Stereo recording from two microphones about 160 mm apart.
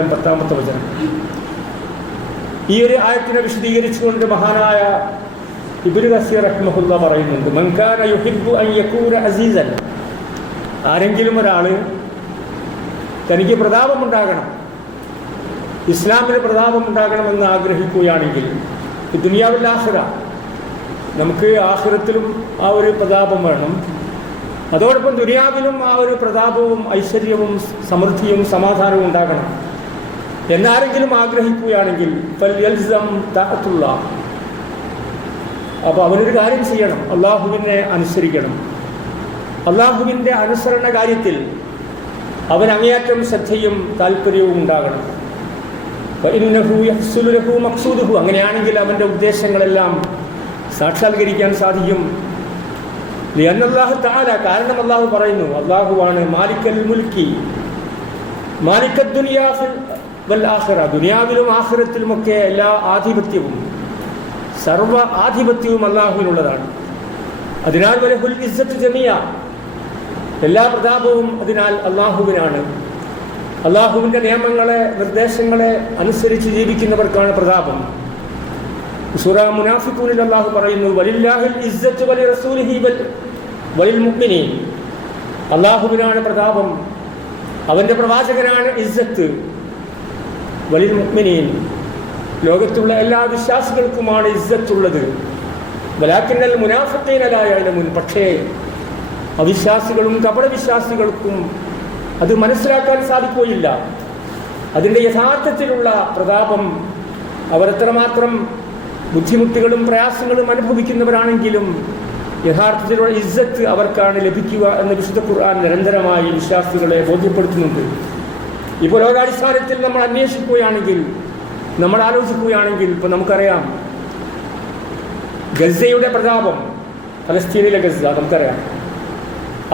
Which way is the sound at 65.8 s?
50° left (ahead or behind).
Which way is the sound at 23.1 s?
45° left (ahead or behind).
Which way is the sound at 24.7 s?
50° left (ahead or behind).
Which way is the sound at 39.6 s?
55° left (ahead or behind).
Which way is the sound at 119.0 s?
40° left (ahead or behind).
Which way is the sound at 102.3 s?
50° left (ahead or behind).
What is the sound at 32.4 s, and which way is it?
A man's voice, 40° left (ahead or behind).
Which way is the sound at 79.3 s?
50° left (ahead or behind).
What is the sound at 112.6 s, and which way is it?
A man's voice, 50° left (ahead or behind).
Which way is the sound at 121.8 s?
50° left (ahead or behind).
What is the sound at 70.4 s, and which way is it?
A man's voice, 30° left (ahead or behind).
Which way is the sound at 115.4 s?
45° left (ahead or behind).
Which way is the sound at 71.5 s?
50° left (ahead or behind).